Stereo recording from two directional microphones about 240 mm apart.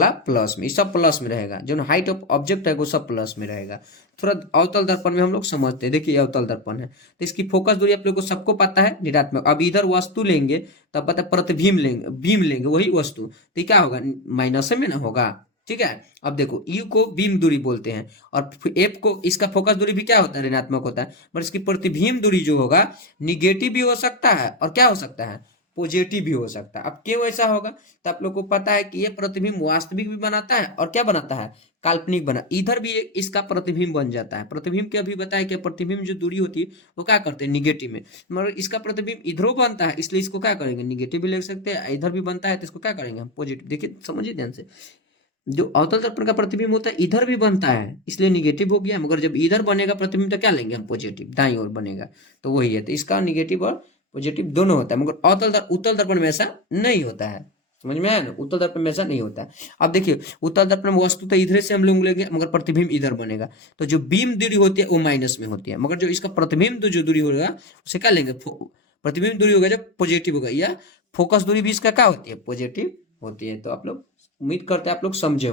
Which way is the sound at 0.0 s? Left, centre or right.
Left.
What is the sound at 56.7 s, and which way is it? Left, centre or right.
Speech, left.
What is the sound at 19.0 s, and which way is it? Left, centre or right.
Speech, left.